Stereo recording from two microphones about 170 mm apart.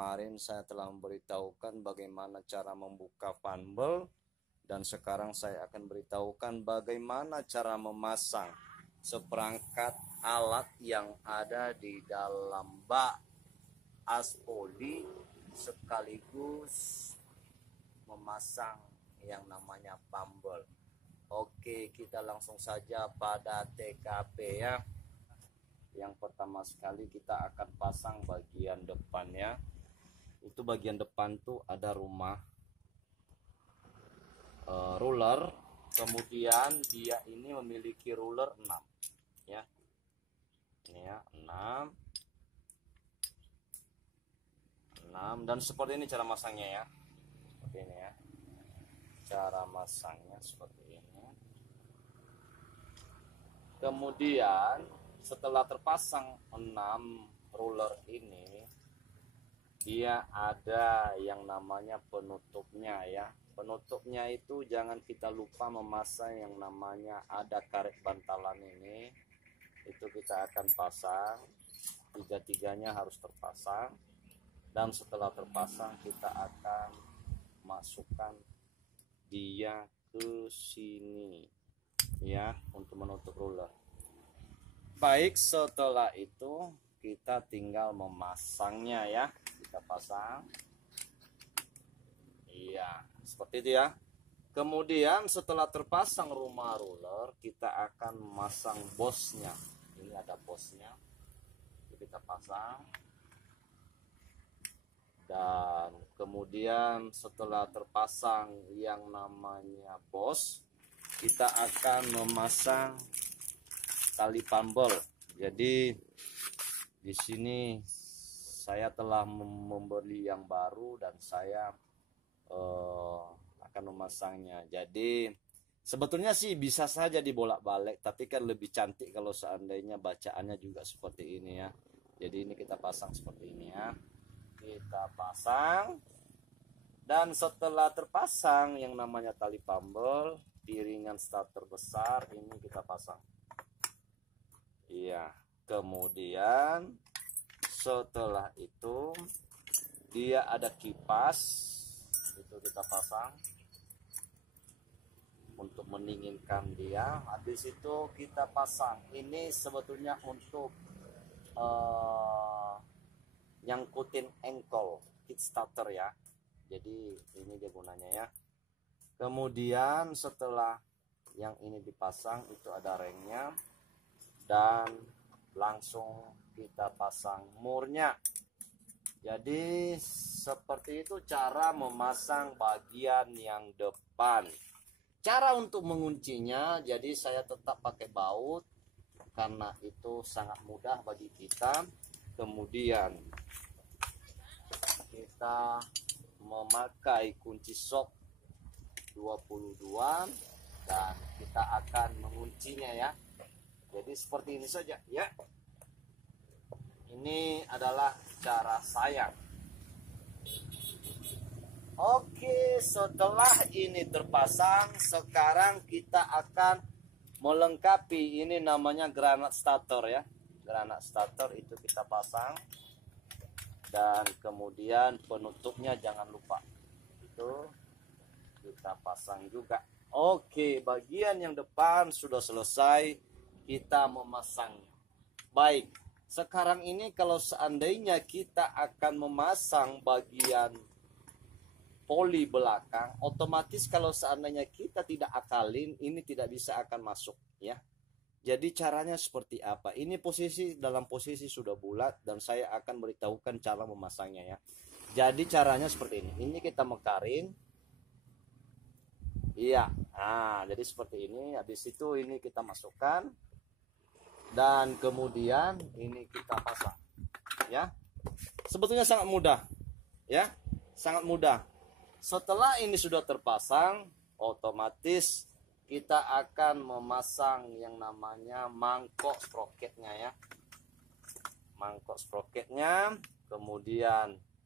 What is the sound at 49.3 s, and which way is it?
Speech, 45° right (ahead or behind).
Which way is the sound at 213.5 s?
40° right (ahead or behind).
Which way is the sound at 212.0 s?
25° right (ahead or behind).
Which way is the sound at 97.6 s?
30° right (ahead or behind).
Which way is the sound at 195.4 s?
25° right (ahead or behind).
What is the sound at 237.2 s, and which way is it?
Speech, 35° right (ahead or behind).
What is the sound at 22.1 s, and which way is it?
Speech, 10° right (ahead or behind).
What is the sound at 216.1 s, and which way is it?
A man's voice, 25° right (ahead or behind).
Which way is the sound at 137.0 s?
30° right (ahead or behind).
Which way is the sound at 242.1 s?
35° right (ahead or behind).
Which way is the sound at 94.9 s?
30° right (ahead or behind).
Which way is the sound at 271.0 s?
40° right (ahead or behind).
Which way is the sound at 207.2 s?
20° right (ahead or behind).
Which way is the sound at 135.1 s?
30° right (ahead or behind).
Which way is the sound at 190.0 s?
25° right (ahead or behind).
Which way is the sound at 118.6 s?
40° right (ahead or behind).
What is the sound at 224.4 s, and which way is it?
Speech, 25° right (ahead or behind).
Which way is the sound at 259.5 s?
30° right (ahead or behind).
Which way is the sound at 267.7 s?
25° right (ahead or behind).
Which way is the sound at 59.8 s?
30° right (ahead or behind).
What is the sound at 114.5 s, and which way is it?
Speech, 40° right (ahead or behind).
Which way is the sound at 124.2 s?
40° right (ahead or behind).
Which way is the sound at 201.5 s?
25° right (ahead or behind).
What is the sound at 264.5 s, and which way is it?
Speech, 25° right (ahead or behind).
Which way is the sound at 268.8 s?
35° right (ahead or behind).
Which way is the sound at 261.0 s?
30° right (ahead or behind).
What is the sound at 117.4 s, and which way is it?
Speech, 40° right (ahead or behind).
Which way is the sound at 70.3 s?
30° right (ahead or behind).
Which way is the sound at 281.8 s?
25° right (ahead or behind).